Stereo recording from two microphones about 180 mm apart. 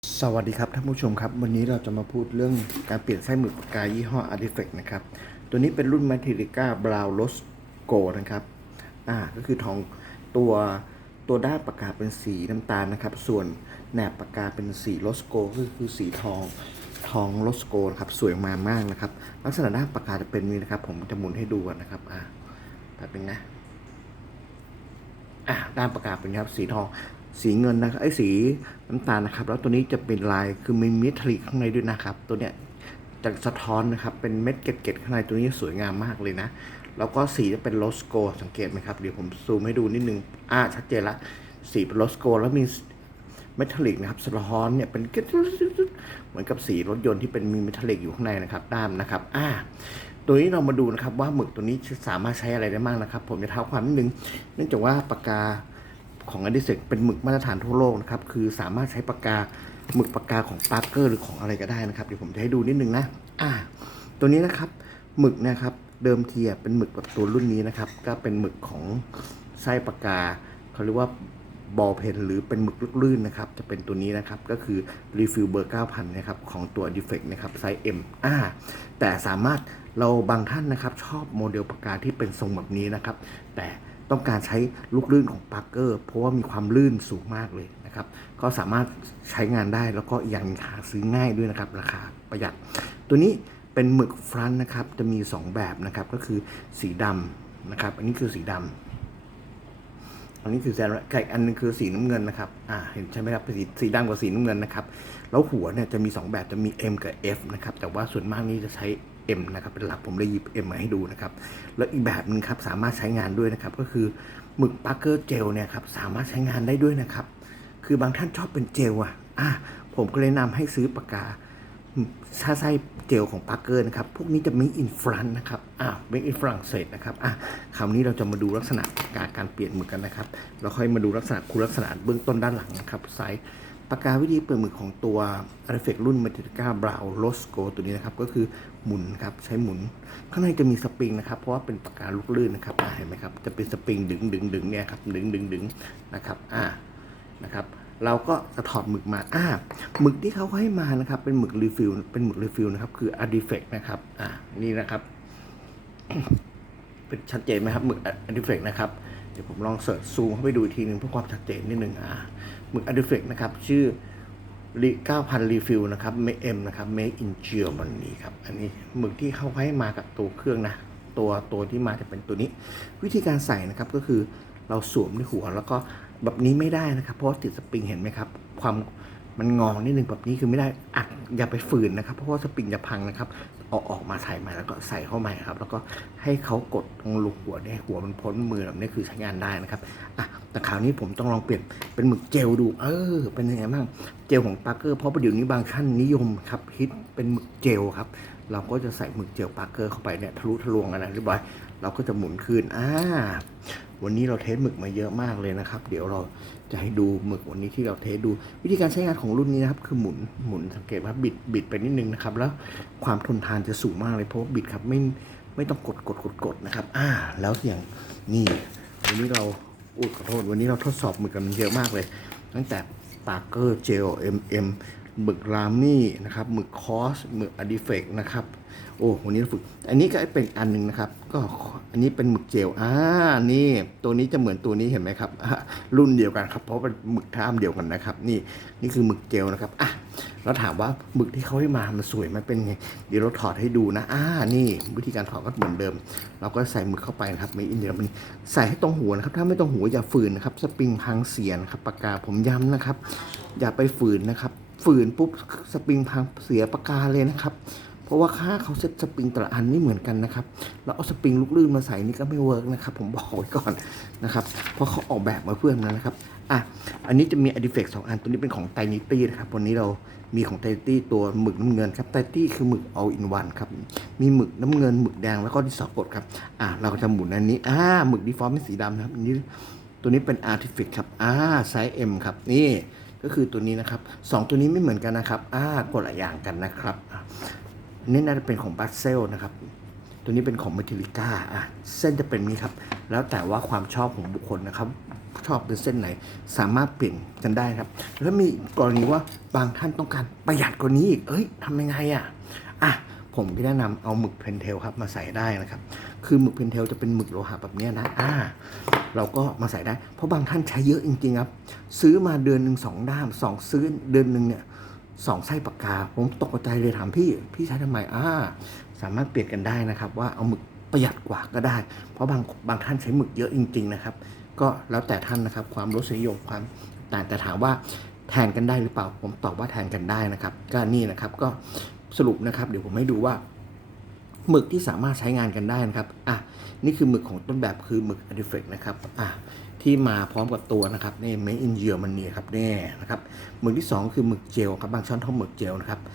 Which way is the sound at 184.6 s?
10° right (ahead or behind).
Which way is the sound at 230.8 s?
20° right (ahead or behind).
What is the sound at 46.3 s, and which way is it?
Speech, 10° right (ahead or behind).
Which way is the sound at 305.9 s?
20° right (ahead or behind).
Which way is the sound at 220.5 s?
20° right (ahead or behind).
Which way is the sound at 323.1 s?
15° right (ahead or behind).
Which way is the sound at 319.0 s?
Centre (ahead or behind).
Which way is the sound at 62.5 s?
10° right (ahead or behind).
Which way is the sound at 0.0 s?
5° right (ahead or behind).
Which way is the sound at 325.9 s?
10° right (ahead or behind).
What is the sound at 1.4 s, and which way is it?
Speech, 25° right (ahead or behind).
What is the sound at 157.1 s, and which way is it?
Speech, 5° right (ahead or behind).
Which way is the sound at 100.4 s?
10° right (ahead or behind).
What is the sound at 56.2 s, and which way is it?
Speech, 5° right (ahead or behind).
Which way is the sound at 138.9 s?
15° right (ahead or behind).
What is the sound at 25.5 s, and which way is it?
Speech, 10° right (ahead or behind).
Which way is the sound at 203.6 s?
Centre (ahead or behind).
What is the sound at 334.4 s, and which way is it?
Speech, 30° right (ahead or behind).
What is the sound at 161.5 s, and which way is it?
Speech, 5° right (ahead or behind).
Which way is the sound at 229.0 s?
30° right (ahead or behind).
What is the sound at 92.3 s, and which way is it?
Speech, 10° right (ahead or behind).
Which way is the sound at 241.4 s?
10° right (ahead or behind).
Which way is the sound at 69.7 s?
10° right (ahead or behind).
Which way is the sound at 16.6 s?
30° right (ahead or behind).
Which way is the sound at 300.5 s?
10° right (ahead or behind).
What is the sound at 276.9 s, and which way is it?
A man's voice, 20° right (ahead or behind).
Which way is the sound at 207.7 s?
25° right (ahead or behind).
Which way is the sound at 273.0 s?
25° right (ahead or behind).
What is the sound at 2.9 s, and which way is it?
Speech, 15° right (ahead or behind).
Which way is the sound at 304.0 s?
5° left (ahead or behind).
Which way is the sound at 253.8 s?
20° right (ahead or behind).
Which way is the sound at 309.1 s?
20° right (ahead or behind).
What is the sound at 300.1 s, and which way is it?
A woman's voice, 20° right (ahead or behind).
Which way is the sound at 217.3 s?
20° left (ahead or behind).